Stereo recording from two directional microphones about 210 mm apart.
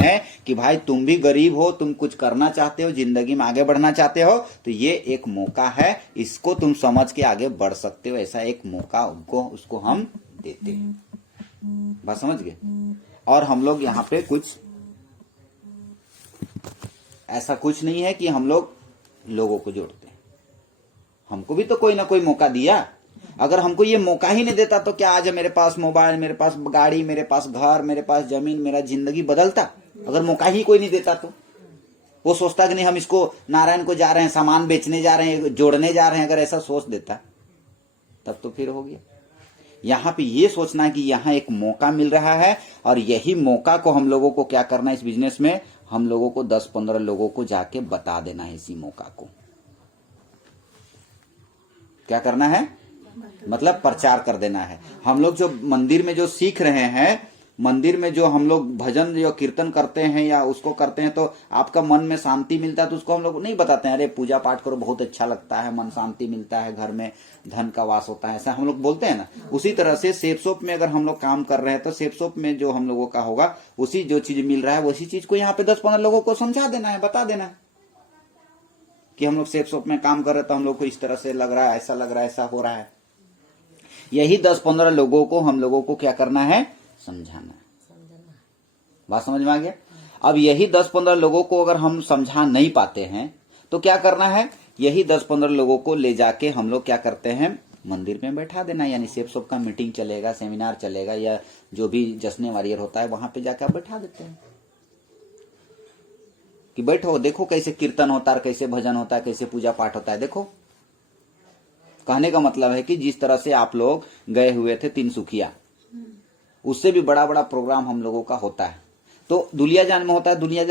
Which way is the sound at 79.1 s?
35° left (ahead or behind).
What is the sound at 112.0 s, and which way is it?
Speech, 30° left (ahead or behind).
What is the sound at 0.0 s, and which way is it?
Speech, 35° left (ahead or behind).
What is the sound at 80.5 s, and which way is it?
Speech, 35° left (ahead or behind).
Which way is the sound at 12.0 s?
40° left (ahead or behind).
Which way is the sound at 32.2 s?
30° left (ahead or behind).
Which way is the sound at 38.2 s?
30° left (ahead or behind).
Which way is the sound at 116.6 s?
30° left (ahead or behind).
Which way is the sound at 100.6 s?
30° left (ahead or behind).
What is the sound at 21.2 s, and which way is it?
Speech, 35° left (ahead or behind).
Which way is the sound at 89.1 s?
25° left (ahead or behind).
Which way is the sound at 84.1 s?
30° left (ahead or behind).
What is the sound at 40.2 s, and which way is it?
Speech, 30° left (ahead or behind).